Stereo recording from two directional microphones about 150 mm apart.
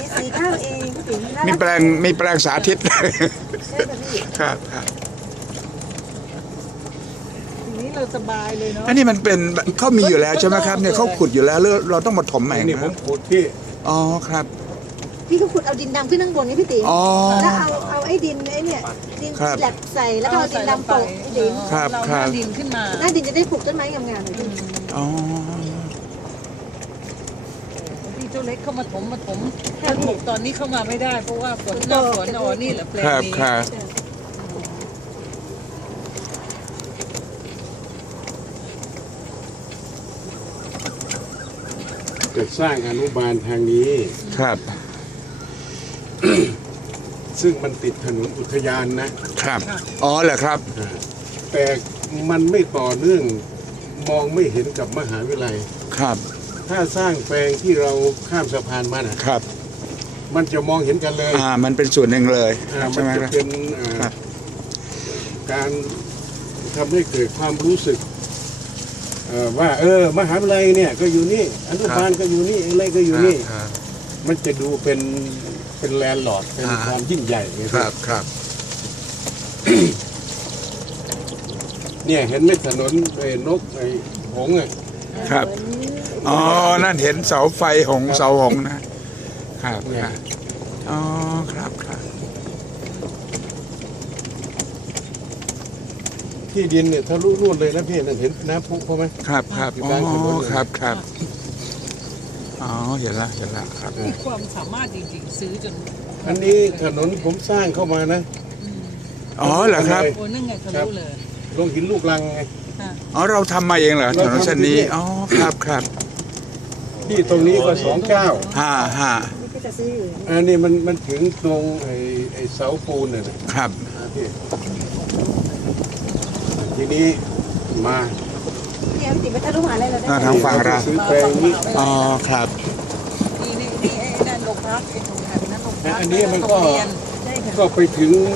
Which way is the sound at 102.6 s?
30° left (ahead or behind).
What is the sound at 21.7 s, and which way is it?
Speech, 15° right (ahead or behind).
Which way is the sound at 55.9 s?
15° right (ahead or behind).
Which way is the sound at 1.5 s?
Centre (ahead or behind).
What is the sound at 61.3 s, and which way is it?
Speech, 5° right (ahead or behind).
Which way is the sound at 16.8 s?
15° right (ahead or behind).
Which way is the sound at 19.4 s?
20° right (ahead or behind).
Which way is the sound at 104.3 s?
45° left (ahead or behind).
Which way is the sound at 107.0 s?
70° right (ahead or behind).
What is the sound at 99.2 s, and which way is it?
Speech, 25° left (ahead or behind).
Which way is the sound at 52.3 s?
10° right (ahead or behind).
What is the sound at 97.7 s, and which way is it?
Speech, 70° right (ahead or behind).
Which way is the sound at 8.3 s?
Centre (ahead or behind).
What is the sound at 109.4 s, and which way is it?
Speech, 15° left (ahead or behind).